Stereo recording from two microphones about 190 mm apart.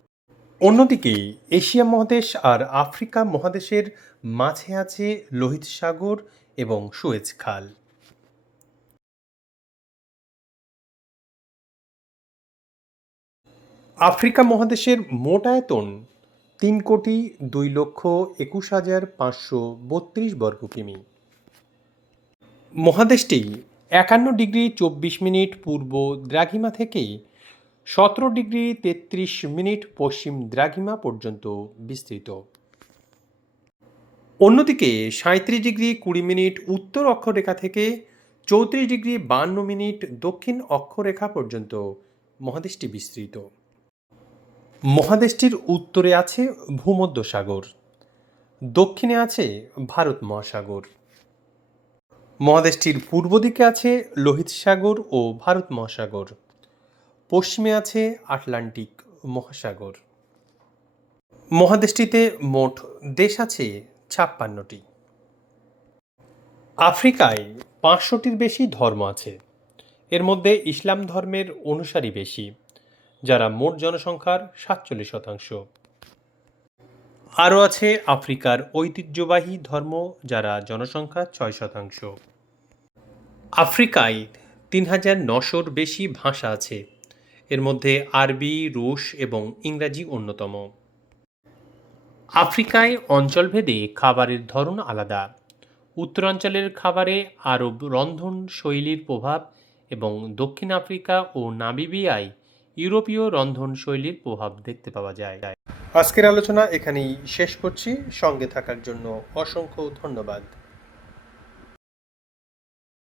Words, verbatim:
অন্যদিকেই Asia মহাদেশ আর Africa মহাদেশের মাঝে আছে লোহিত সাগর এবং সুয়েজ খাল। আফ্রিকা মহাদেশের মোট আয়তন তিন কোটি দুই লক্ষ একুশ হাজার পাঁচশো বত্রিশ বর্গ কিমি। মহাদেশটি একান্ন ডিগ্রি চব্বিশ মিনিট পূর্ব দ্রাঘিমা থেকে সতেরো ডিগ্রি তেত্রিশ মিনিট পশ্চিম দ্রাঘিমা পর্যন্ত বিস্তৃত। অন্যদিকে সাঁত্রিশ ডিগ্রি কুড়ি মিনিট উত্তর অক্ষরেখা থেকে চৌত্রিশ ডিগ্রি বান্ন মিনিট দক্ষিণ অক্ষরেখা পর্যন্ত মহাদেশটি বিস্তৃত। মহাদেশটির উত্তরে আছে ভূমধ্যসাগর, দক্ষিণে আছে ভারত মহাসাগর। মহাদেশটির পূর্ব দিকে আছে লোহিত সাগর ও ভারত মহাসাগর, পশ্চিমে আছে আটলান্টিক মহাসাগর। মহাদেশটিতে মোট দেশ আছে ছাপ্পান্নটি। আফ্রিকায় পাঁচশোটির বেশি ধর্ম আছে। এর মধ্যে ইসলাম ধর্মের অনুসারী বেশি, যারা মোট জনসংখ্যার সাতচল্লিশ শতাংশ। আরও আছে আফ্রিকার ঐতিহ্যবাহী ধর্ম, যারা জনসংখ্যার ছয় শতাংশ। আফ্রিকায় তিন হাজার নশোর বেশি ভাষা আছে। এর মধ্যে আরবি, রুশ এবং ইংরাজি অন্যতম। আফ্রিকায় অঞ্চলভেদে খাবারের ধরন আলাদা। উত্তরাঞ্চলের খাবারে আরব রন্ধন শৈলীর প্রভাব এবং দক্ষিণ আফ্রিকা ও নামিবিয়ায় ইউরোপীয় রন্ধন শৈলীর প্রভাব দেখতে পাওয়া যায়। আজকের আলোচনা এখানেই শেষ করছি। সঙ্গে থাকার জন্য অসংখ্য ধন্যবাদ।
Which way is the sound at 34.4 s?
Centre (ahead or behind).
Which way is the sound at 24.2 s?
5° left (ahead or behind).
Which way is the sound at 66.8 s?
5° left (ahead or behind).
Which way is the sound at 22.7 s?
Centre (ahead or behind).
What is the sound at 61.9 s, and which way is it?
Speech, 15° left (ahead or behind).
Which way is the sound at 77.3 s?
Centre (ahead or behind).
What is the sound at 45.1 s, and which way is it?
Speech, 10° right (ahead or behind).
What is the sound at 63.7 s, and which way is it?
Speech, 15° left (ahead or behind).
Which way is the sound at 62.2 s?
5° left (ahead or behind).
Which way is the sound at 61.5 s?
Centre (ahead or behind).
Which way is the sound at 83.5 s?
5° left (ahead or behind).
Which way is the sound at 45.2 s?
10° right (ahead or behind).